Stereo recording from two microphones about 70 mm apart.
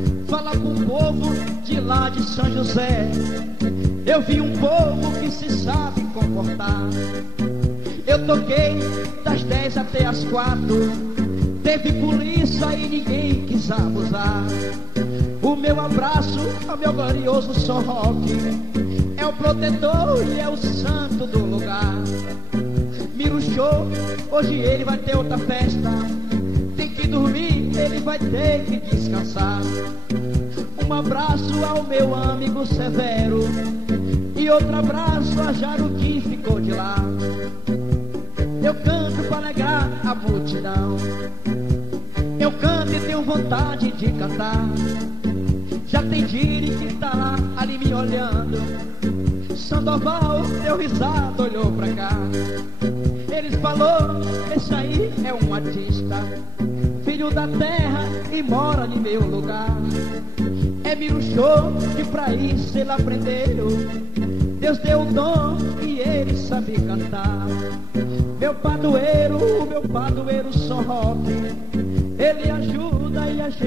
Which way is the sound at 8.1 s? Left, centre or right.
Right.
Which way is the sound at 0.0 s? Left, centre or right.
Right.